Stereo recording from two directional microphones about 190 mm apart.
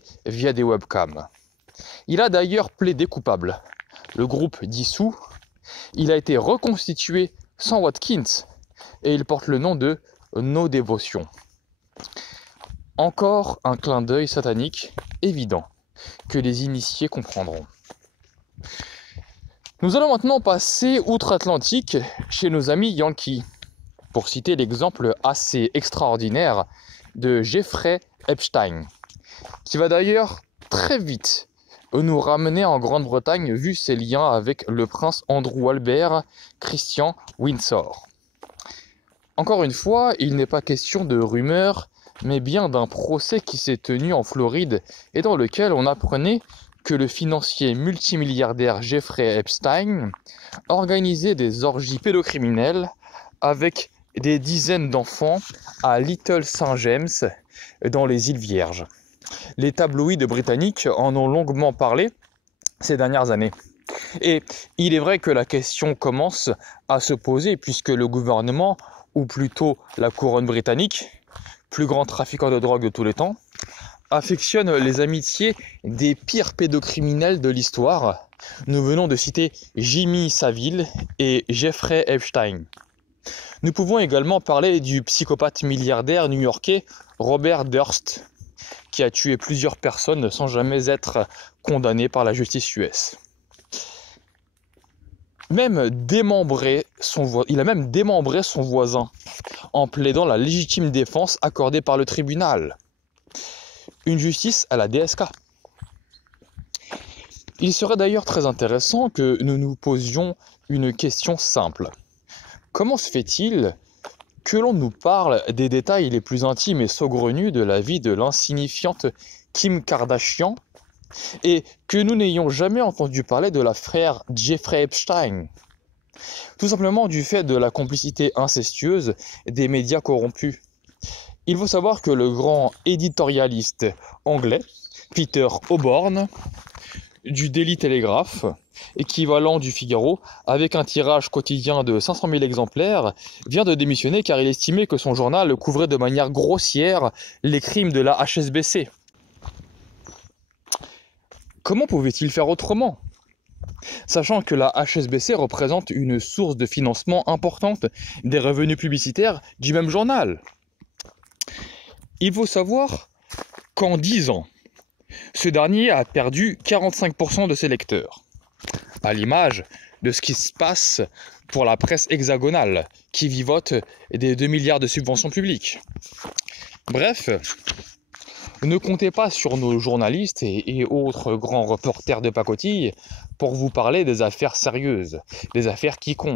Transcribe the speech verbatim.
via des webcams. Il a d'ailleurs plaidé coupable. Le groupe dissous, il a été reconstitué sans Watkins et il porte le nom de No Devotion. Encore un clin d'œil satanique évident que les initiés comprendront. Nous allons maintenant passer outre-Atlantique chez nos amis Yankees, pour citer l'exemple assez extraordinaire de Jeffrey Epstein, qui va d'ailleurs très vite nous ramener en Grande-Bretagne vu ses liens avec le prince Andrew Albert Christian Windsor. Encore une fois, il n'est pas question de rumeurs, mais bien d'un procès qui s'est tenu en Floride et dans lequel on apprenait que le financier multimilliardaire Jeffrey Epstein organisait des orgies pédocriminelles avec des dizaines d'enfants à Little Saint James dans les îles Vierges. Les tabloïds britanniques en ont longuement parlé ces dernières années. Et il est vrai que la question commence à se poser puisque le gouvernement, ou plutôt la couronne britannique, plus grand trafiquant de drogue de tous les temps, affectionne les amitiés des pires pédocriminels de l'histoire. Nous venons de citer Jimmy Savile et Jeffrey Epstein. Nous pouvons également parler du psychopathe milliardaire new-yorkais Robert Durst, qui a tué plusieurs personnes sans jamais être condamné par la justice U S. Même démembré son vo... Il a même démembré son voisin en plaidant la légitime défense accordée par le tribunal. Une justice à la D S K. Il serait d'ailleurs très intéressant que nous nous posions une question simple. Comment se fait-il que l'on nous parle des détails les plus intimes et saugrenus de la vie de l'insignifiante Kim Kardashian et que nous n'ayons jamais entendu parler de la frère Jeffrey Epstein? Tout simplement du fait de la complicité incestueuse des médias corrompus. Il faut savoir que le grand éditorialiste anglais, Peter Oborne, du Daily Telegraph, équivalent du Figaro, avec un tirage quotidien de cinq cent mille exemplaires, vient de démissionner car il estimait que son journal couvrait de manière grossière les crimes de la H S B C. Comment pouvait-il faire autrement? Sachant que la H S B C représente une source de financement importante des revenus publicitaires du même journal. Il faut savoir qu'en dix ans, ce dernier a perdu quarante-cinq pour cent de ses lecteurs, à l'image de ce qui se passe pour la presse hexagonale, qui vivote des deux milliards de subventions publiques. Bref, ne comptez pas sur nos journalistes et, et autres grands reporters de pacotille pour vous parler des affaires sérieuses, des affaires qui comptent.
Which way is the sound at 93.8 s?
30° left (ahead or behind).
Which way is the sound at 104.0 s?
10° left (ahead or behind).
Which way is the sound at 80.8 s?
10° left (ahead or behind).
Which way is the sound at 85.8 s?
35° left (ahead or behind).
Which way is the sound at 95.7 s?
35° left (ahead or behind).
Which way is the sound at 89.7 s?
35° left (ahead or behind).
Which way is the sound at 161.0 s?
35° left (ahead or behind).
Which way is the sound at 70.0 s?
30° left (ahead or behind).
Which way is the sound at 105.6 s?
5° left (ahead or behind).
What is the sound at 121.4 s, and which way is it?
Speech, 10° left (ahead or behind).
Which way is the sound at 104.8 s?
30° left (ahead or behind).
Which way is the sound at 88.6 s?
10° left (ahead or behind).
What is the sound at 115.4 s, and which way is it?
Speech, 10° left (ahead or behind).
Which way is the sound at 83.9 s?
30° left (ahead or behind).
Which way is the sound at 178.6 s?
35° left (ahead or behind).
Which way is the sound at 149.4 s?
30° left (ahead or behind).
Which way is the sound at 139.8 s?
30° left (ahead or behind).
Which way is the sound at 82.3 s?
30° left (ahead or behind).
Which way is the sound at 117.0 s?
30° left (ahead or behind).